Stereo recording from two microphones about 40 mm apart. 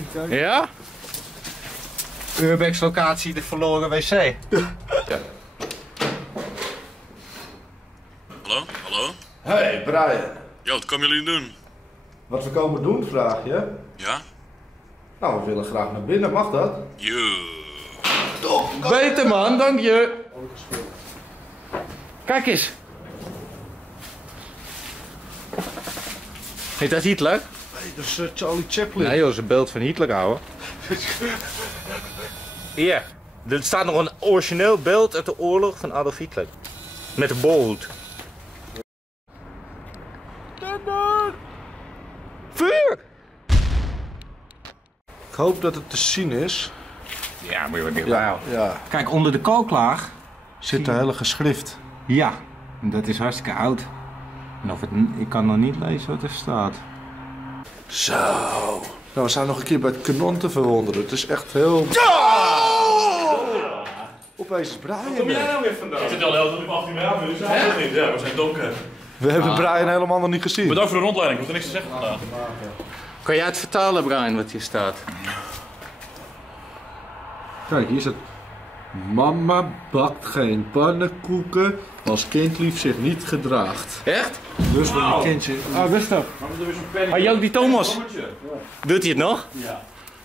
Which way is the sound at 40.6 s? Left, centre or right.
Left.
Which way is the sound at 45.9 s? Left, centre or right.
Centre.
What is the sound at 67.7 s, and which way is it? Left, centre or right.
A man's voice, centre.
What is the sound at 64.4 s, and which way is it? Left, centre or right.
Speech, centre.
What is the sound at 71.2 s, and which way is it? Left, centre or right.
Speech, centre.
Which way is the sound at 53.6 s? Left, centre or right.
Right.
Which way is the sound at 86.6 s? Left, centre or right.
Centre.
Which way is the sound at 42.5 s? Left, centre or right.
Centre.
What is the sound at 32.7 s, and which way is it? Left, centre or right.
Speech, centre.